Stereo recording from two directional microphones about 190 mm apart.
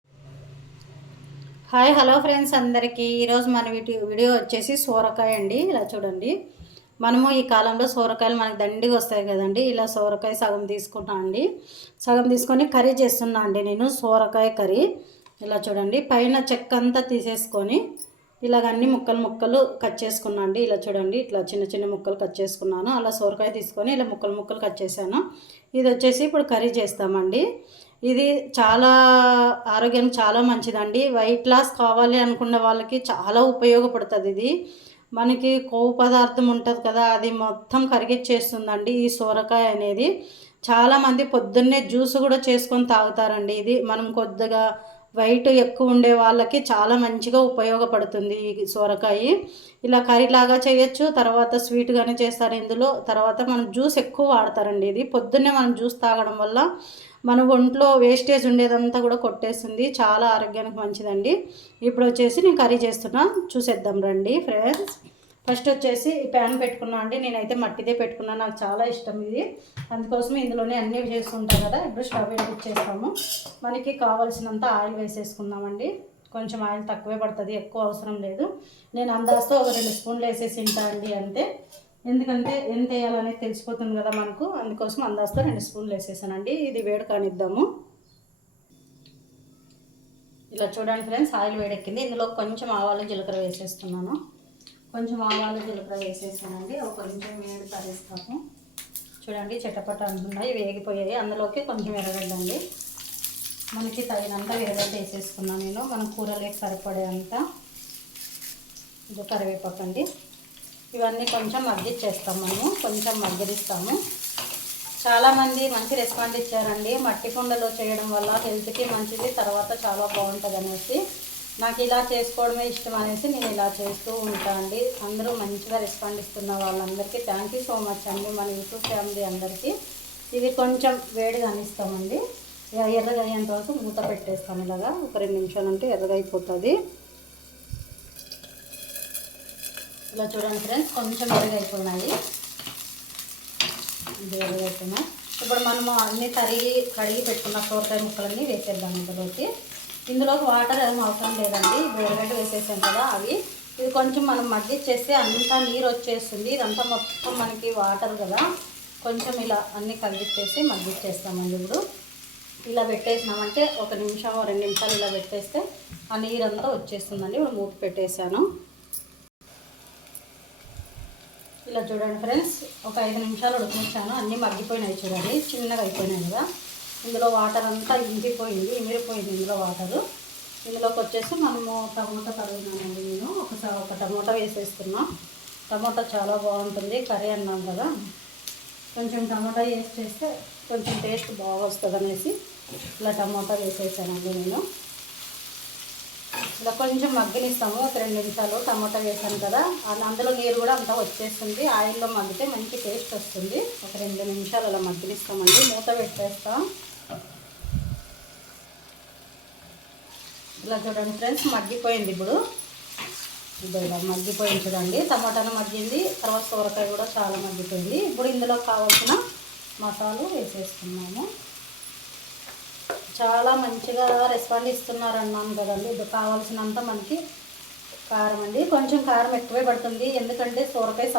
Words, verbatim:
Hi hello friends అందరికీ ఈరోజు మన వీడియో వీడియో వచ్చేసి సోరకాయ అండి. ఇలా చూడండి, మనము ఈ కాలంలో సోరకాయలు మనకు దండిగా వస్తాయి కదండి. ఇలా సోరకాయ సగం తీసుకున్నా అండి, సగం తీసుకొని కర్రీ చేస్తున్నా అండి నేను సోరకాయ కర్రీ. ఇలా చూడండి, పైన చెక్క అంతా తీసేసుకొని ఇలాగ అన్ని ముక్కలు ముక్కలు కట్ చేసుకున్నా అండి. ఇలా చూడండి, ఇట్లా చిన్న చిన్న ముక్కలు కట్ చేసుకున్నాను. అలా సోరకాయ తీసుకొని ఇలా ముక్కలు ముక్కలు కట్ చేశాను. ఇది వచ్చేసి ఇప్పుడు కర్రీ చేస్తామండి. ఇది చాలా ఆరోగ్యానికి చాలా మంచిదండి. వెయిట్ లాస్ కావాలి అనుకున్న వాళ్ళకి చాలా ఉపయోగపడుతుంది. ఇది మనకి కొవ్వు పదార్థం ఉంటుంది కదా, అది మొత్తం కరిగిచ్చేస్తుందండి ఈ సోరకాయ అనేది. చాలామంది పొద్దున్నే జ్యూస్ కూడా చేసుకొని తాగుతారండి. ఇది మనం కొద్దిగా వెయిట్ ఎక్కువ ఉండే వాళ్ళకి చాలా మంచిగా ఉపయోగపడుతుంది ఈ సోరకాయ. ఇలా కర్రీలాగా చేయొచ్చు, తర్వాత స్వీట్గానే చేస్తారు ఇందులో. తర్వాత మనం జ్యూస్ ఎక్కువ వాడతారండి. ఇది పొద్దున్నే మనం జ్యూస్ తాగడం వల్ల మన ఒంట్లో వేస్టేజ్ ఉండేదంతా కూడా కొట్టేస్తుంది. చాలా ఆరోగ్యానికి మంచిదండి. ఇప్పుడు వచ్చేసి నేను కర్రీ చేస్తున్నా, చూసేద్దాం రండి ఫ్రెండ్స్. ఫస్ట్ వచ్చేసి ఈ ప్యాన్ పెట్టుకున్నా అండి. నేనైతే మట్టిదే పెట్టుకున్నా, నాకు చాలా ఇష్టం ఇది. అందుకోసం ఇందులోనే అన్నీ చేసుకుంటాం కదా. ఇప్పుడు స్టవ్ వెలిగించేస్తాము. మనకి కావాల్సినంత ఆయిల్ వేసేసుకుందామండి. కొంచెం ఆయిల్ తక్కువే పడుతుంది, ఎక్కువ అవసరం లేదు. నేను అందాజతో ఒక రెండు స్పూన్లు వేసేసి తింటా అండి అంతే. ఎందుకంటే ఎంత వేయాలనేది తెలిసిపోతుంది కదా మనకు, అందుకోసం అందాజతో రెండు స్పూన్లు వేసేసానండి. ఇది వేడి కానిద్దాము. ఇలా చూడండి ఫ్రెండ్స్, ఆయిల్ వేడెక్కింది. ఇందులో కొంచెం ఆవాలు జీలకర్ర వేసేస్తున్నాను. కొంచెం ఆవాలు జీలకర్ర వేసేసానండి. ఒక కొంచెం వేడి కరేస్తాము. చూడండి, చటపట అంటున్నాయి, వేగిపోయాయి. అందులోకి కొంచెం ఎర్రగడ్డండి, మనకి తగినంత ఎర్రగడ్డ వేసేసుకున్నాను నేను, మన కూరలోకి సరిపడే అంత. ఇది కరివేపాకండి. ఇవన్నీ కొంచెం మగ్గిచ్చేస్తాం మనము, కొంచెం మగ్గరిస్తాము. చాలామంది మంచి రెస్పాన్స్ ఇచ్చారండి. మట్టి కుండలో చేయడం వల్ల హెల్త్కి మంచిది, తర్వాత చాలా బాగుంటుంది అనేసి. నాకు ఇలా చేసుకోవడమే ఇష్టం అనేసి నేను ఇలా చేస్తూ ఉంటాను అండి. అందరూ మంచిగా రెస్పాండ్ ఇస్తున్న వాళ్ళందరికీ థ్యాంక్ యూ సో మచ్ అండి, మన యూట్యూబ్ ఫ్యామిలీ అందరికీ. ఇది కొంచెం వేడిగా అనిస్తామండి. ఎర్రగా అయ్యేంత వరకు మూత పెట్టేస్తాం. ఇలాగా ఒక రెండు నిమిషాలు అంటే ఎర్రగా అయిపోతుంది. ఇలా చూడండి ఫ్రెండ్స్, కొంచెం ఎర్రగా అయిపోయినాయి. ఇది ఎర్రగా అయిపోయినాయి. ఇప్పుడు మనము అన్నీ తరిగి కడిగి పెట్టుకున్న సోరకాయ ముక్కలన్నీ వేసేద్దాం ఇందులోకి. ఇందులోకి వాటర్ ఏం అవసరం లేదండి, ఎర్రగడ్డ వేసేసాం కదా అవి. ఇది కొంచెం మనం మగ్గిచ్చేస్తే అంతా నీరు వచ్చేస్తుంది. ఇదంతా మొత్తం మనకి వాటర్ కదా, కొంచెం ఇలా అన్నీ కలిగిచ్చేసి మగ్గిచ్చేస్తామండి. ఇప్పుడు ఇలా పెట్టేసినామంటే ఒక నిమిషం రెండు నిమిషాలు ఇలా పెట్టేస్తే ఆ నీరంతా వచ్చేస్తుందండి. ఇప్పుడు మూత పెట్టేశాను. ఇలా చూడండి ఫ్రెండ్స్, ఒక ఐదు నిమిషాలు ఉడికించాను. అన్నీ మగ్గిపోయినాయి చూడండి, చిన్నగా అయిపోయినాయి కదా. ఇందులో వాటర్ అంతా ఇంకిపోయింది, ఇమిరిపోయింది ఇందులో వాటరు. ఇందులోకి వచ్చేసి మనము టమోటా తరిగినానండి నేను. ఒకసారి ఒక టమోటా వేసేస్తున్నాం. టమోటా చాలా బాగుంటుంది కర్రీ అన్నాం కదా, కొంచెం టమోటా వేసి చేస్తే కొంచెం టేస్ట్ బాగా వస్తుంది అనేసి ఇలా టమోటా వేసేసానండి నేను. ఇలా కొంచెం మగ్గనిస్తాము ఒక రెండు నిమిషాలు. టమాటా వేసాను కదా, అందులో నీరు కూడా అంతా వచ్చేస్తుంది. ఆయిల్లో మగ్గితే మంచి టేస్ట్ వస్తుంది. ఒక రెండు నిమిషాలు అలా మగ్గనిస్తామండి. మూత పెట్టేస్తాం. ఇలా చూడండి ఫ్రెండ్స్, మగ్గిపోయింది. ఇప్పుడు ఇది ఇలా మగ్గిపోయింది చూడండి. టమాటాను మగ్గింది, తర్వాత సోరకాయ కూడా చాలా మగ్గిపోయింది. ఇప్పుడు ఇందులో కావాల్సిన మసాలా వేసేస్తున్నాము. చాలా మంచిగా రెస్పాండ్ ఇస్తున్నారు అన్నాను కదండి. ఇది కావాల్సినంత మనకి కారం అండి, కొంచెం కారం ఎక్కువే పడుతుంది. ఎందుకంటే సోరకాయ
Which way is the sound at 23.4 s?
40° right (ahead or behind).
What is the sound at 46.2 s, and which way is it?
A woman's voice, 35° right (ahead or behind).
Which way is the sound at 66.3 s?
30° right (ahead or behind).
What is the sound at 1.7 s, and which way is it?
Speech, 35° right (ahead or behind).